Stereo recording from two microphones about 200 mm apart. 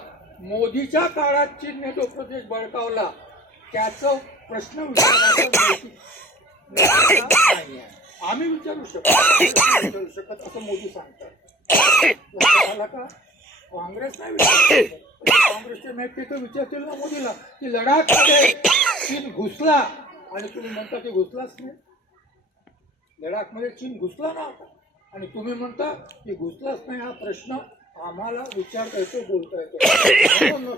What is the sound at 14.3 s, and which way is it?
Throat clearing, 5° left (ahead or behind).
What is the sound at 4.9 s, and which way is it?
Speech, 20° left (ahead or behind).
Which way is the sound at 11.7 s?
10° left (ahead or behind).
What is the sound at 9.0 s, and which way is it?
Speech, 10° left (ahead or behind).